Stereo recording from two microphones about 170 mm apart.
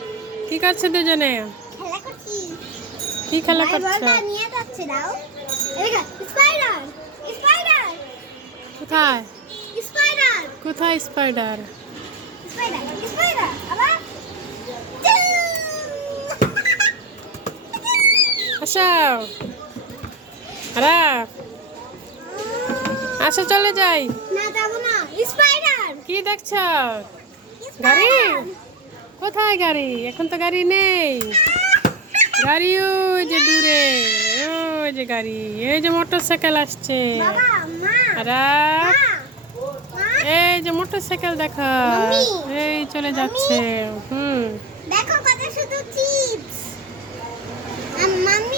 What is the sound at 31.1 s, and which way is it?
Babbling, 40° right (ahead or behind).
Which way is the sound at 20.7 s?
10° right (ahead or behind).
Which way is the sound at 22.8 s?
10° right (ahead or behind).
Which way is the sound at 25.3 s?
60° right (ahead or behind).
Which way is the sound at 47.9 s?
60° right (ahead or behind).